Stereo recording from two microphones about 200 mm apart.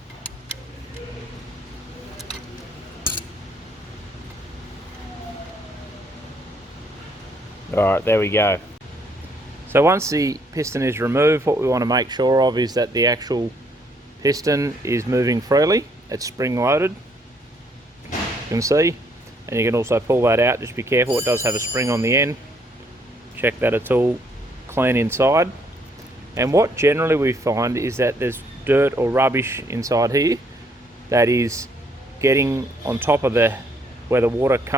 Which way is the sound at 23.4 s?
10° right (ahead or behind).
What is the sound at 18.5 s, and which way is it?
Speech, 15° right (ahead or behind).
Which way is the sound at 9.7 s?
15° right (ahead or behind).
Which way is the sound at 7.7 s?
10° left (ahead or behind).